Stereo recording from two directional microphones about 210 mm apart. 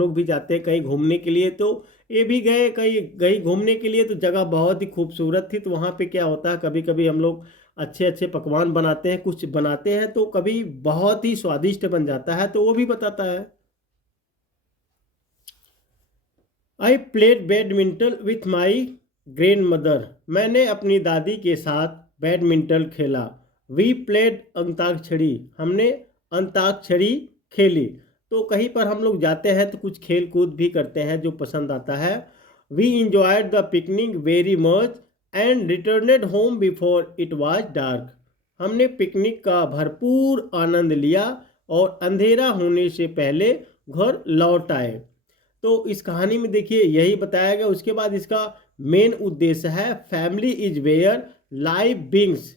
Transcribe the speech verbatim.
लोग भी जाते हैं कहीं घूमने के लिए, तो ये भी गए कहीं कहीं घूमने के लिए, तो जगह बहुत ही खूबसूरत थी। तो वहाँ पे क्या होता है, कभी कभी हम लोग अच्छे अच्छे पकवान बनाते हैं, कुछ बनाते हैं तो कभी बहुत ही स्वादिष्ट बन जाता है, तो वो भी बताता है। I played badminton with my grand mother, मैंने अपनी दादी के साथ बैडमिंटन खेला। वी प्लेड अंताक्षरी, हमने अंताक्षरी खेली। तो कहीं पर हम लोग जाते हैं तो कुछ खेल कूद भी करते हैं जो पसंद आता है। We enjoyed the picnic very much and रिटर्नेड home before it was dark, हमने पिकनिक का भरपूर आनंद लिया और अंधेरा होने से पहले घर लौट आए। तो इस कहानी में देखिए यही बताया गया। उसके बाद इसका मेन उद्देश्य है family is where live beings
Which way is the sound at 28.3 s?
45° left (ahead or behind).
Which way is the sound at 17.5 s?
40° left (ahead or behind).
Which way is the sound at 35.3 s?
40° left (ahead or behind).